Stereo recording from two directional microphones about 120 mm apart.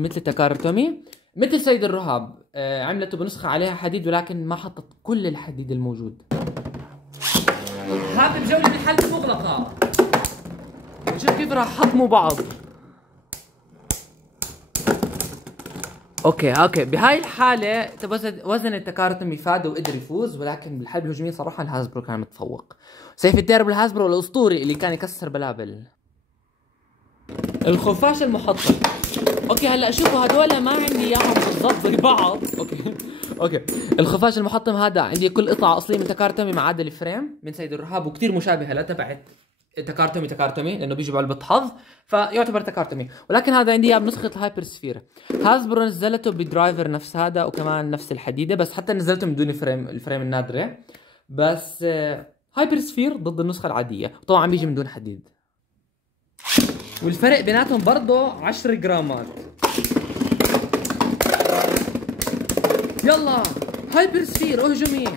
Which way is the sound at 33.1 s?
45° left (ahead or behind).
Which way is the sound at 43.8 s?
50° left (ahead or behind).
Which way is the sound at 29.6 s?
55° left (ahead or behind).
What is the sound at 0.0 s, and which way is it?
Speech, 55° left (ahead or behind).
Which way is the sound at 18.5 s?
15° left (ahead or behind).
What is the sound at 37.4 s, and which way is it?
Speech, centre (ahead or behind).